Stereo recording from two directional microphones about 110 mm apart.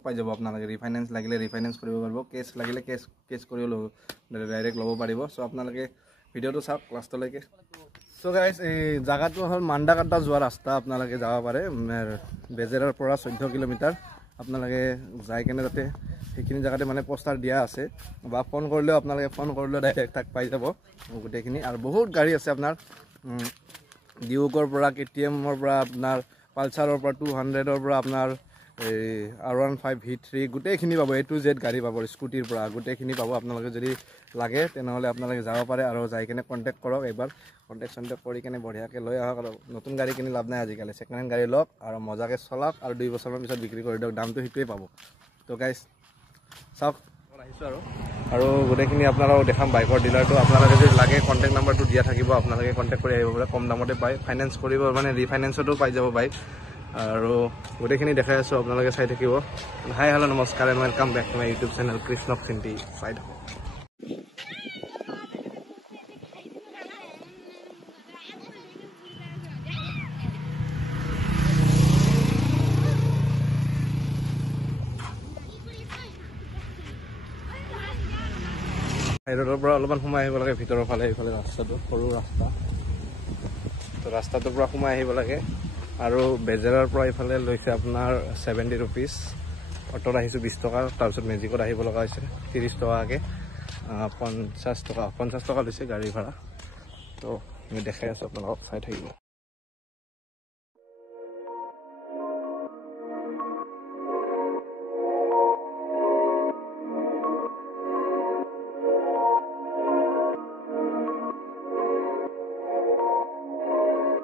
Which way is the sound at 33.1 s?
10° right (ahead or behind).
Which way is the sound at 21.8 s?
5° left (ahead or behind).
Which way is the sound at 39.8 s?
Centre (ahead or behind).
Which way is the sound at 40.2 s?
20° left (ahead or behind).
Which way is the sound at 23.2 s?
Centre (ahead or behind).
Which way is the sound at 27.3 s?
15° left (ahead or behind).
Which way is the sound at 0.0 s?
Centre (ahead or behind).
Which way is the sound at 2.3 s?
5° left (ahead or behind).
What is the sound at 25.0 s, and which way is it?
Speech, 15° left (ahead or behind).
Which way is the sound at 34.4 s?
20° left (ahead or behind).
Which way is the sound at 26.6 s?
5° left (ahead or behind).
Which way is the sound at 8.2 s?
20° left (ahead or behind).